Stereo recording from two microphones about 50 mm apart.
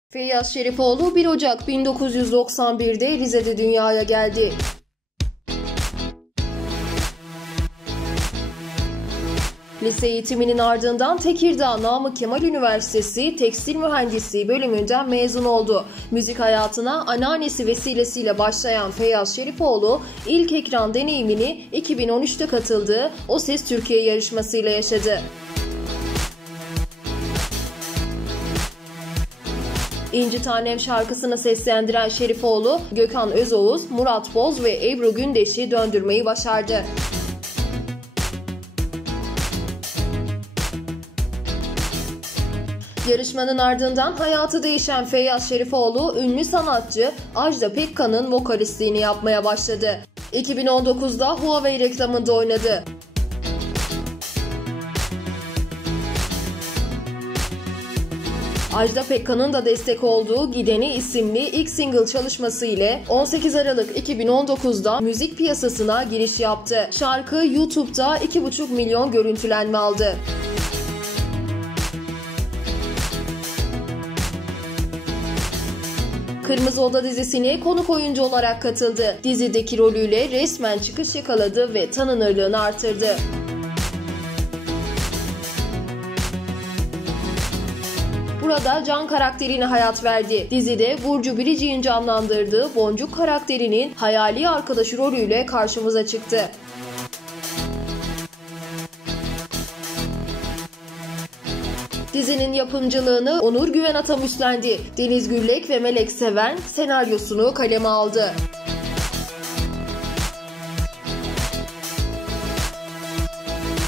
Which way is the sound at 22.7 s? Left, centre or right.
Left.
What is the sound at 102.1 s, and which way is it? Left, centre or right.
A woman's voice, left.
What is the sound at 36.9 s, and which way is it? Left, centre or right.
Music, centre.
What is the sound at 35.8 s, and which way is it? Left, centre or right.
A woman's voice, left.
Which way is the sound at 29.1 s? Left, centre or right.
Centre.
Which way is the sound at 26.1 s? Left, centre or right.
Centre.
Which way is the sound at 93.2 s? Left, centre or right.
Left.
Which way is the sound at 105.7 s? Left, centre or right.
Left.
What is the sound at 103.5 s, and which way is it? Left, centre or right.
A woman's voice, left.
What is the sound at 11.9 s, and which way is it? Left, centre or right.
A woman's voice, left.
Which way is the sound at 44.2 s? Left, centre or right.
Left.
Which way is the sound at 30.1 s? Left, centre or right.
Left.